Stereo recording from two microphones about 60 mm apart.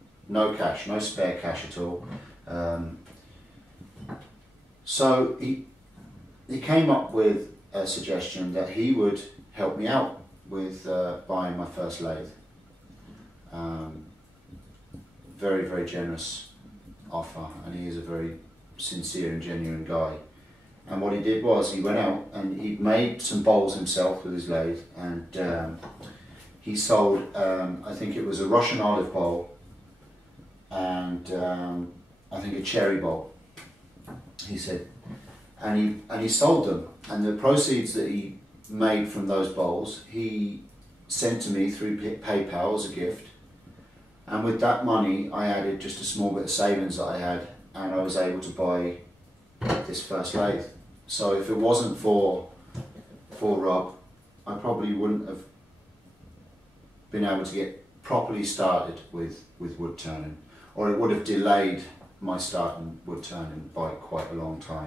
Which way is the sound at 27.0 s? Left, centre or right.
Centre.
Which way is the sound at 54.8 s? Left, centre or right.
Centre.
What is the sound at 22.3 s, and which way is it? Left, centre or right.
Speech, centre.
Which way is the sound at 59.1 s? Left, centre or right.
Centre.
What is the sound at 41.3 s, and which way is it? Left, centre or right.
Speech, centre.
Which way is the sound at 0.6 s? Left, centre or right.
Centre.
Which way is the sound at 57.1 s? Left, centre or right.
Centre.